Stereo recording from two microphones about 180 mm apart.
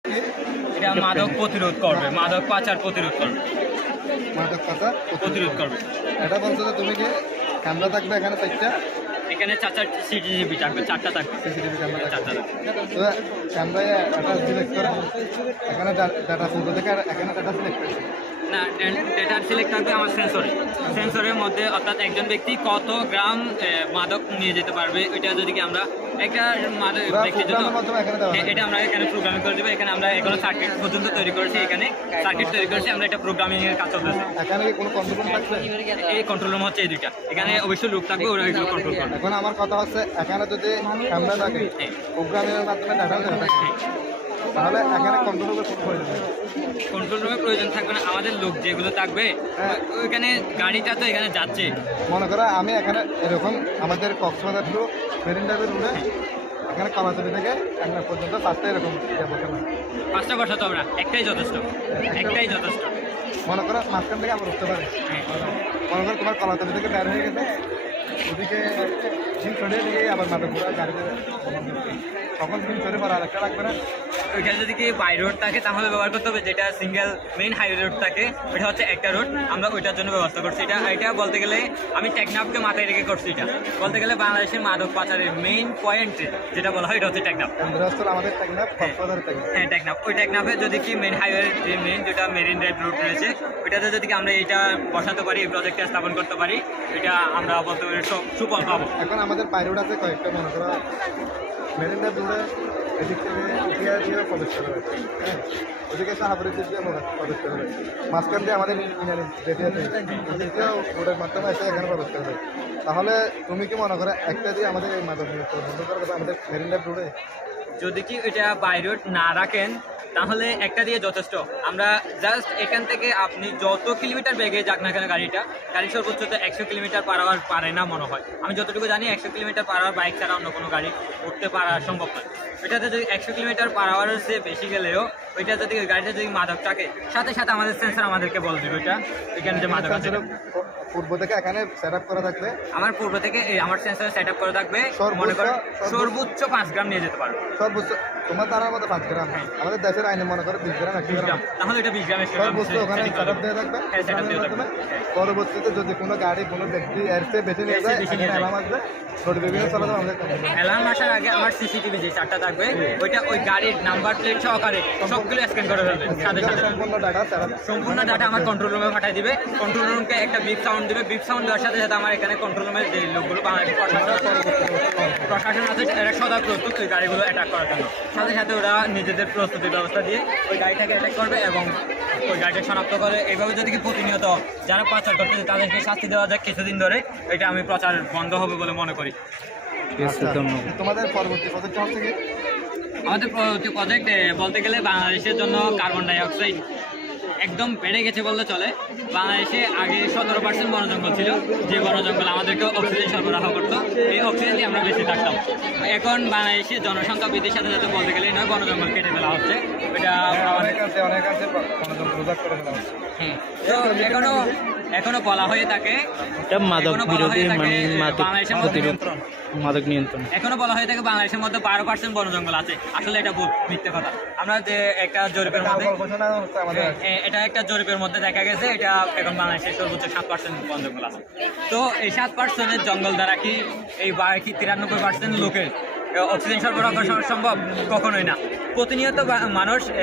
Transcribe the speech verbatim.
এটা মাদক প্রতিরোধ করবে, মাদক পাচার প্রতিরোধ করবে, মাদক পাচার প্রতিরোধ করবে। এটা বলছো যে তুমি কি ক্যামেরা থাকবে এখানে চারটা, এখানে চার চার সিসিটিভি থাকবে, চারটা থাকবে সিসিটিভি ক্যামেরা, চারটা থাকবে। তো ক্যামেরায় এটা সিলেক্ট করে এখানে ডাটা ফটো থেকে এখানে ডাটা সিলেক্ট করে না, ডেটা সিলেক্ট থাকবে আমার সেন্সরে, সেন্সরের মধ্যে অর্থাৎ একজন ব্যক্তি কত গ্রাম মাদক নিয়ে যেতে পারবে, ওইটা যদি আমরা একটা মাদক ব্যক্তির জন্য এটা আমরা এখানে প্রোগ্রামিং করে দেবো। এখানে আমরা এখনো সার্কিট পর্যন্ত তৈরি করেছি, এখানে সার্কিট তৈরি করেছি আমরা, এটা প্রোগ্রামিং এর কাজ চলতেছে। এখানে কোনো কন্ট্রোল রুম থাকবে? এই কন্ট্রোল রুম হচ্ছে এই দুইটা, এখানে অবশ্যই লোক থাকবে, ওরা এগুলো কন্ট্রোল করবে। এখন আমার কথা হচ্ছে এখানে যদি ক্যামেরা থাকে, প্রোগ্রামিং এর মাধ্যমে ডাটা থাকে, তাহলে এখানে কন্ট্রোল রুমের প্রয়োজন কন্ট্রোল রুমের প্রয়োজন থাকবে না। আমাদের লোক যেগুলো থাকবে ওইখানে গাড়িটা তো এখানে যাচ্ছে, মনে করো আমি এখানে এরকম আমাদের কক্সবাজার টু মেরিন ড্রাইভের রুটে এখানে কামাতলি থেকে একটা পর্যন্ত পাঁচটা এরকম যাবো, পাঁচটা বসাতে হবে না, একটাই যথেষ্ট, একটাই যথেষ্ট। মনে করো মাঝখান থেকে আবার উঠতে পারে, মনে করো তোমার কলাতলি থেকে বের হয়ে গেছে, ওদিকে দিন চড়ে দিয়ে আবার মাদক গাড়িতে, তখন দিন চড়ে পর আর একটা লাগবে না। ওইখানে যদি কি বাই রোড থাকে তাহলে ব্যবহার করতে হবে, যেটা সিঙ্গেল মেইন হাইওয়ে রোড থাকে ওইটা হচ্ছে একটা রোড, আমরা ওইটার জন্য ব্যবস্থা করছি। এটা এটা বলতে গেলে আমি টেকনাফকে মাথায় রেখে করছি, এটা বলতে গেলে বাংলাদেশের মাদক পাচারের মেইন পয়েন্ট যেটা বলা হয় এটা হচ্ছে টেকনাফ, আমাদের টেকনাফ, হ্যাঁ টেকনাফ। ওই টেকনাফে যদি কি মেইন হাইওয়ে যে মেইন যেটা মেরিন ড্রাইভ রোড রয়েছে ওইটাতে যদি কি আমরা এটা বসাতে পারি, এই প্রজেক্টটা স্থাপন করতে পারি, এটা আমরা বলতে পারি সুফল পাবো। এখন আমাদের বাই রোড আছে কয়েকটা, মনে করো মেরিন ড্রাইভ রোডে এদিক থেকে উঠিয়া দিয়ে প্রবেশ করা হয়েছে, হ্যাঁ ওদিকে সাহাপুরের দিক দিয়ে প্রবেশ করা হয়েছে, মাঝখান দিয়ে আমাদের ওদিকেও রোডের মাধ্যমে এসে এখানে প্রবেশ করা হয়েছে। তাহলে তুমি কি মনে করো একটা দিয়ে আমাদের এই মাদক বন্ধ করার কথা আমাদের মেরিন ড্রাইভ রোডে? যদি কি এটা বাই রোড না রাখেন তাহলে একটা দিয়ে যথেষ্ট। আমরা জাস্ট এখান থেকে আপনি যত কিলোমিটার বেগে যাক না কেন গাড়িটা, গাড়ি সর্বোচ্চ তো একশো কিলোমিটার পার আওয়ার পারে না মনে হয়, আমি যতটুকু জানি একশো কিলোমিটার পার আওয়ার বাইক ছাড়া অন্য কোনো গাড়ি উঠতে পারা সম্ভব নয়। ওইটাতে যদি একশো কিলোমিটার পার আওয়ারের চেয়ে বেশি গেলেও ওইটা যদি গাড়িটা যদি মাদক থাকে সাথে সাথে আমাদের সেন্সার আমাদেরকে বলে দেবে ওইটা এখানে যে মাদক আছে। পূর্ব থেকে এখানে সেট আপ করা থাকবে, আমার পূর্ব থেকে আমার সেন্সার সেট আপ করা থাকবে, মনে করেন সর্বোচ্চ পাঁচ গ্রাম নিয়ে যেতে পারবে, সর্বোচ্চ তোমার তার মধ্যে পাঁচ গ্রাম, আমাদের দেশের আইনে মনে করে বিশ গ্রাম একশো গ্রাম, তাহলে এটা বিশ গ্রামের সর্বোচ্চ ওখানে সেট আপ দেওয়া থাকবে। পরবর্তীতে যদি কোনো গাড়ি কোনো ব্যক্তি এর চেয়ে বেশি নিয়ে যায় অ্যালার্ম আসবে, অ্যালার্ম আসার আগে আমার সিসিটিভি যে চারটা থাকবে ওইটা ওই গাড়ির নাম্বার প্লেট সহকারে সবগুলো স্ক্যান করে ফেলবে, সাথে সাথে সম্পূর্ণ ডাটা সম্পূর্ণ ডাটা আমার কন্ট্রোল রুমে পাঠিয়ে দিবে, কন্ট্রোল রুমকে একটা বিপ সাউন্ড দিবে, বিপ সাউন্ড দেওয়ার সাথে সাথে আমার এখানে কন্ট্রোল রুমের যে লোকগুলো বাংলাদেশ প্রশাসন প্রশাসন আছে এরা সদা প্রস্তুত ওই গাড়িগুলো অ্যাটাক করার জন্য, সাথে সাথে ওরা নিজেদের প্রস্তুতির ব্যবস্থা দিয়ে ওই গাড়িটাকে অ্যাটাক করবে এবং ওই গাড়িটা শনাক্ত করে। এইভাবে যদি কি প্রতিনিয়ত যারা পাচার করতেছে তাদেরকে শাস্তি দেওয়া যায় কিছুদিন ধরে, এটা আমি প্রচার বন্ধ হবে বলে মনে করি। তোমাদের পরবর্তী প্রজেক্ট হচ্ছে কি? আমাদের পরবর্তী প্রজেক্ট বলতে গেলে বাংলাদেশের জন্য কার্বন ডাইঅক্সাইড একদম বেড়ে গেছে বললে চলে। বাংলাদেশে আগে সতেরো পার্সেন্ট বন জঙ্গল ছিল, যে বন জঙ্গল আমাদেরকে অক্সিজেন সরবরাহ করতো, এই অক্সিজেন দিয়ে আমরা বেঁচে থাকতাম। এখন বাংলাদেশে জনসংখ্যা বৃদ্ধির সাথে সাথে বলতে গেলে নয় বন জঙ্গল কেটে ফেলা হচ্ছে, এটা এখনো এখনো বলা হয়ে থাকে মাদক বিরোধী মানে মাদক নিয়ন্ত্রণ মাদক নিয়ন্ত্রণ এখনো বলা হয়ে থাকে বাংলাদেশের মধ্যে বারো পার্সেন্ট বন জঙ্গল আছে, আসলে এটা ভুল, মিথ্যে কথা। আমরা যে একটা জরিপের মধ্যে এটা একটা জরিপের মধ্যে দেখা গেছে এটা এখন বাংলাদেশের সর্বোচ্চ সাত পার্সেন্ট বন জঙ্গল আছে। তো এই সাত পার্সেন্টের জঙ্গল দ্বারা কি এই বাকি তিরানব্বই পার্সেন্ট লোকের অক্সিজেন সরবরাহ করা সম্ভব? কখনোই না। প্রতিনিয়ত মানুষ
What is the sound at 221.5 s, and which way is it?
Speech, 10° left (ahead or behind).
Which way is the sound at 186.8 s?
Centre (ahead or behind).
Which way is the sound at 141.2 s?
15° right (ahead or behind).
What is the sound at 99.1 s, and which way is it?
Speech, 25° right (ahead or behind).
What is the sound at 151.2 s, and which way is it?
Speech, 15° left (ahead or behind).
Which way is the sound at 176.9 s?
10° left (ahead or behind).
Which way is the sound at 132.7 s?
Centre (ahead or behind).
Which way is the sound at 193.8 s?
Centre (ahead or behind).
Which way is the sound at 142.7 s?
10° left (ahead or behind).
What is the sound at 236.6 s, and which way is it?
Speech, 10° right (ahead or behind).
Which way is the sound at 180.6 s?
15° left (ahead or behind).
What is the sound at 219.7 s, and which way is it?
Speech, centre (ahead or behind).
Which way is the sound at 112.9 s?
15° right (ahead or behind).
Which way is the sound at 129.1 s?
Centre (ahead or behind).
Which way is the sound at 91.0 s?
5° right (ahead or behind).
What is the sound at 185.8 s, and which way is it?
Speech, 30° right (ahead or behind).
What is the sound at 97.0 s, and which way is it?
A man's voice, 5° right (ahead or behind).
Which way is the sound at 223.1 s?
10° left (ahead or behind).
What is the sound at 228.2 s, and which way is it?
Speech, 15° left (ahead or behind).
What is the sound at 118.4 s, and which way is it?
A man's voice, centre (ahead or behind).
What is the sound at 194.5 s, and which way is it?
Speech, 10° right (ahead or behind).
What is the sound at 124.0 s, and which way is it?
A man's voice, centre (ahead or behind).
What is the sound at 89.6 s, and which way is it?
A man's voice, 5° left (ahead or behind).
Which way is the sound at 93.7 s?
5° left (ahead or behind).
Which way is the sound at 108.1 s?
20° right (ahead or behind).